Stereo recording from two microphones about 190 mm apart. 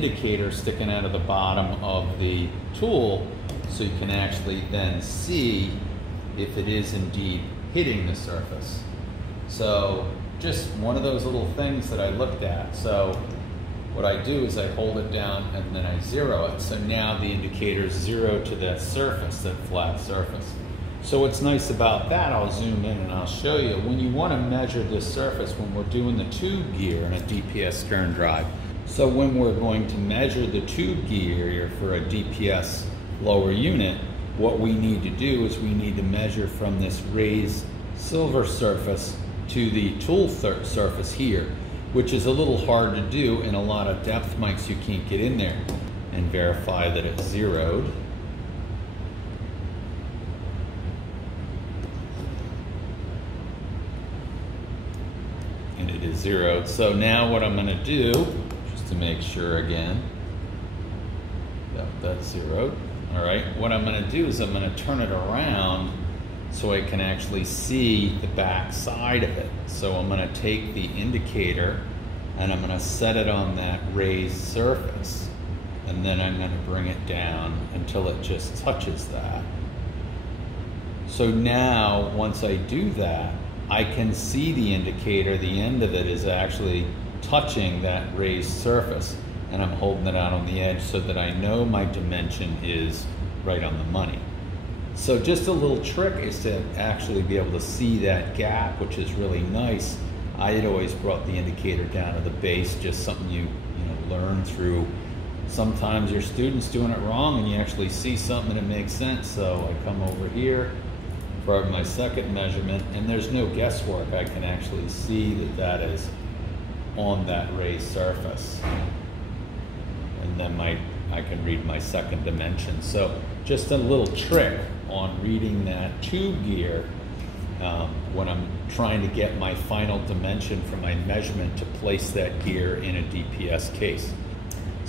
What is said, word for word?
indicator sticking out of the bottom of the tool, so you can actually then see if it is indeed hitting the surface. So just one of those little things that I looked at. So what I do is I hold it down and then I zero it. So now the indicator is zero to that surface, that flat surface. So what's nice about that, I'll zoom in and I'll show you, when you want to measure this surface when we're doing the tube gear in a D P S stern drive. So when we're going to measure the tube gear for a D P S lower unit, what we need to do is we need to measure from this raised silver surface to the tool surface here, which is a little hard to do in a lot of depth mics. You can't get in there and verify that it's zeroed. And it is zeroed. So now what I'm going to do, just to make sure again, yep, that's zeroed. All right, what I'm going to do is I'm going to turn it around so I can actually see the back side of it. So I'm going to take the indicator and I'm going to set it on that raised surface, and then I'm going to bring it down until it just touches that. So now once I do that, I can see the indicator, the end of it is actually touching that raised surface, and I'm holding it out on the edge so that I know my dimension is right on the money. So just a little trick is to actually be able to see that gap, which is really nice. I had always brought the indicator down to the base, just something you, you know, learn through. Sometimes your student's doing it wrong and you actually see something that makes sense. So I come over here for my second measurement, and there's no guesswork. I can actually see that that is on that raised surface. And then my, I can read my second dimension. So just a little trick on reading that tube gear um, when I'm trying to get my final dimension for my measurement to place that gear in a D P S case.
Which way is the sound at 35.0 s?
35° left (ahead or behind).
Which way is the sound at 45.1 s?
35° left (ahead or behind).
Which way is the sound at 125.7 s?
35° left (ahead or behind).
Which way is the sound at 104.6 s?
40° left (ahead or behind).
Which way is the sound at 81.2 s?
35° left (ahead or behind).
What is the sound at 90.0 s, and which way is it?
A man's voice, 35° left (ahead or behind).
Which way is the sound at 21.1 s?
35° left (ahead or behind).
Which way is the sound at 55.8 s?
35° left (ahead or behind).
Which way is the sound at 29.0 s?
35° left (ahead or behind).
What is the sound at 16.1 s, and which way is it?
Speech, 25° left (ahead or behind).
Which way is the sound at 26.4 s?
35° left (ahead or behind).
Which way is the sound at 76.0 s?
35° left (ahead or behind).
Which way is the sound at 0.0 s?
30° left (ahead or behind).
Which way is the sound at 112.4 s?
35° left (ahead or behind).